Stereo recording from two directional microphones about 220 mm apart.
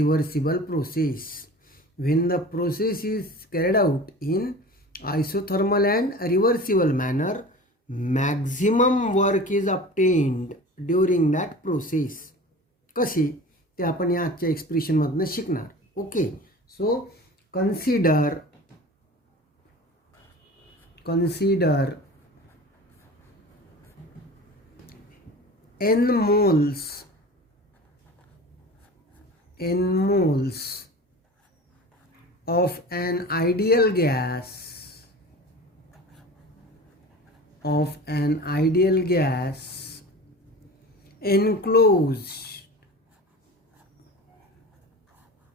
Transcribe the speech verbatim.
reversible process. When the process is carried out in isothermal and reversible manner, maximum work is obtained during that process. कशी ते आपण या आजच्या expression मधनं शिकणार. Okay, so consider consider n moles n moles of an ideal gas of an ideal gas enclosed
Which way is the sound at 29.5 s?
45° left (ahead or behind).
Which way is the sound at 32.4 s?
45° left (ahead or behind).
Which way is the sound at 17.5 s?
45° left (ahead or behind).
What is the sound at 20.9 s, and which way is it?
Speech, 50° left (ahead or behind).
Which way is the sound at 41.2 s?
45° left (ahead or behind).